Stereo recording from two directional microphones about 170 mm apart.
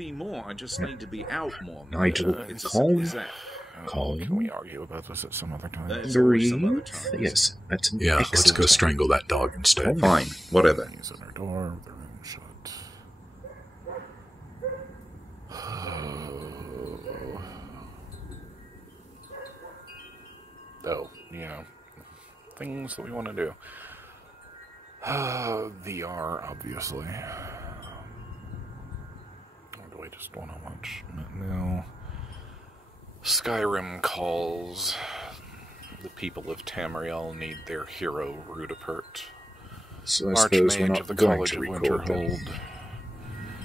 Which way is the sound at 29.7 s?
15° right (ahead or behind).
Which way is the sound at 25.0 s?
15° right (ahead or behind).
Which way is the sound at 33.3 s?
Centre (ahead or behind).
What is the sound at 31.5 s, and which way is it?
Speech, centre (ahead or behind).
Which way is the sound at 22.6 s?
10° right (ahead or behind).